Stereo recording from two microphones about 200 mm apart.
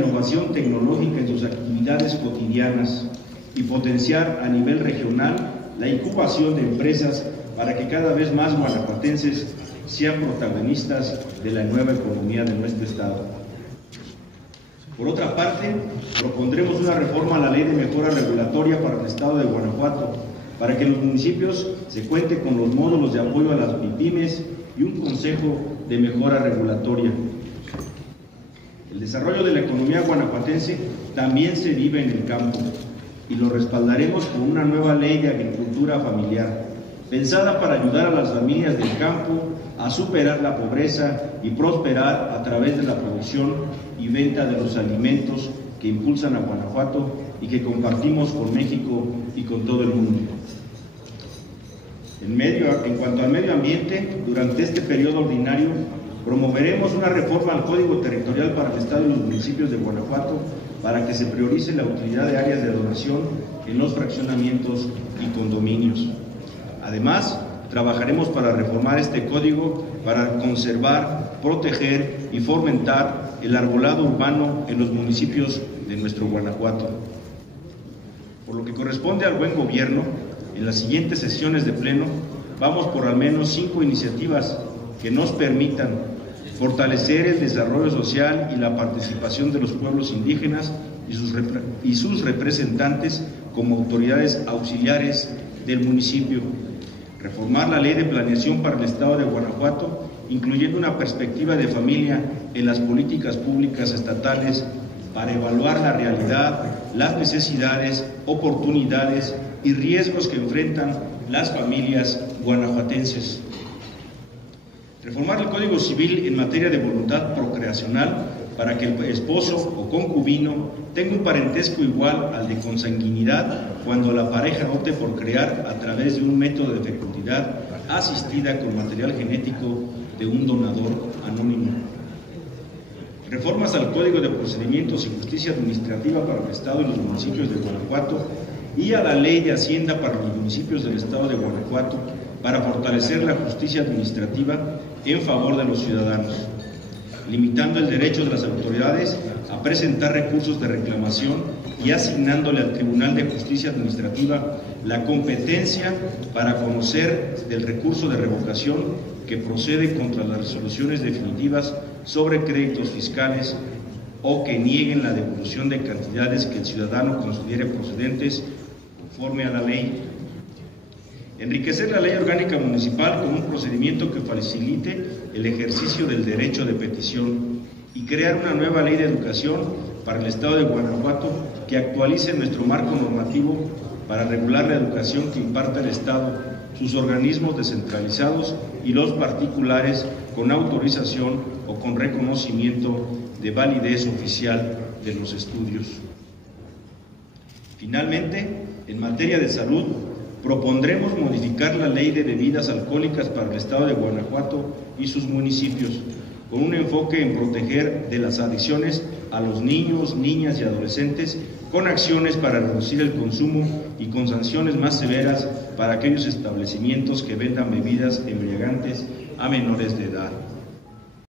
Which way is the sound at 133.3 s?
55° left (ahead or behind).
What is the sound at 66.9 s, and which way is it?
A man's voice, 55° left (ahead or behind).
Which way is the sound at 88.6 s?
55° left (ahead or behind).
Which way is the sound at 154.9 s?
55° left (ahead or behind).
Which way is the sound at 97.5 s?
55° left (ahead or behind).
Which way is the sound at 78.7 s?
55° left (ahead or behind).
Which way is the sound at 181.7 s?
55° left (ahead or behind).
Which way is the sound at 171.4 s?
55° left (ahead or behind).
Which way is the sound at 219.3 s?
60° left (ahead or behind).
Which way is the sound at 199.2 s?
55° left (ahead or behind).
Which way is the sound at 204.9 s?
55° left (ahead or behind).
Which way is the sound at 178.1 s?
55° left (ahead or behind).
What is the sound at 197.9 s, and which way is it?
A man's voice, 55° left (ahead or behind).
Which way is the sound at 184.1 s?
55° left (ahead or behind).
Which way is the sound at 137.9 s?
55° left (ahead or behind).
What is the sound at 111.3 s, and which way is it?
A man's voice, 55° left (ahead or behind).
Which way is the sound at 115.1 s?
55° left (ahead or behind).